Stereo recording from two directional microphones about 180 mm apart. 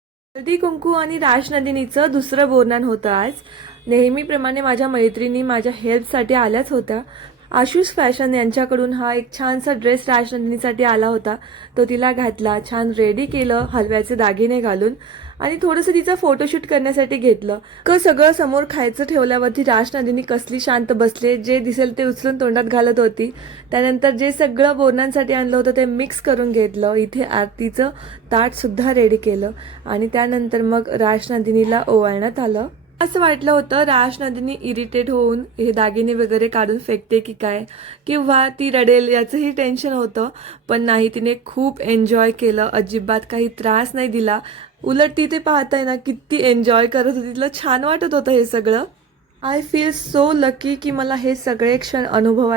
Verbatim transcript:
हळदी कुंकू आणि राजनंदिनीचं दुसरं बोरनान होतं आज. नेहमीप्रमाणे माझ्या मैत्रिणी माझ्या हेल्पसाठी आल्याच होत्या. आशुष फॅशन यांच्याकडून हा एक छानसा ड्रेस राजनंदिनीसाठी आला होता. तो तिला घातला, छान रेडी केलं हलव्याचे दागिने घालून आणि थोडंसं तिचं फोटोशूट करण्यासाठी घेतलं. क सगळं समोर खायचं ठेवल्यावरती राजनंदिनी कसली शांत बसले, जे दिसेल ते उचलून तोंडात घालत होती. त्यानंतर जे सगळं बोरनांसाठी आणलं होतं ते मिक्स करून घेतलं. इथे आरतीचं ताटसुद्धा रेडी केलं आणि त्यानंतर मग राजनंदिनीला ओवाळण्यात आलं. असं वाटलं होतं राजनंदिनी इरिटेट होऊन हे दागिने वगैरे काढून फेकते की काय, किंवा ती रडेल याचंही टेन्शन होतं. पण नाही, तिने खूप एन्जॉय केलं, अजिबात काही त्रास नाही दिला. उलट ती ते पाहताय ना किती एन्जॉय करत होती, तिला छान वाटत होतं हे सगळं. आय फील सो लकी की मला हे सगळे क्षण अनुभवायला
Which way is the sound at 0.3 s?
30° right (ahead or behind).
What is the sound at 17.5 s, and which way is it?
A woman's voice, 30° right (ahead or behind).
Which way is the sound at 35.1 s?
40° right (ahead or behind).